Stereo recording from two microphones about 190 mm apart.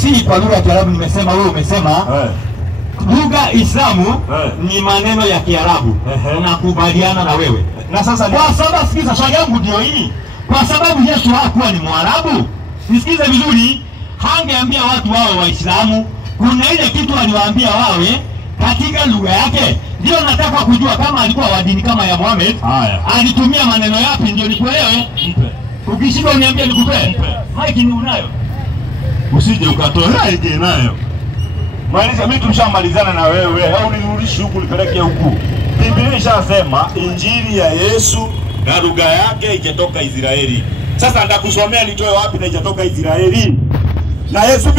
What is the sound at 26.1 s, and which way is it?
A man's voice, 25° right (ahead or behind).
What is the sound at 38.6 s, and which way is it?
A man's voice, 75° right (ahead or behind).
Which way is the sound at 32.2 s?
20° right (ahead or behind).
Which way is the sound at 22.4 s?
20° right (ahead or behind).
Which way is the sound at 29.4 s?
25° right (ahead or behind).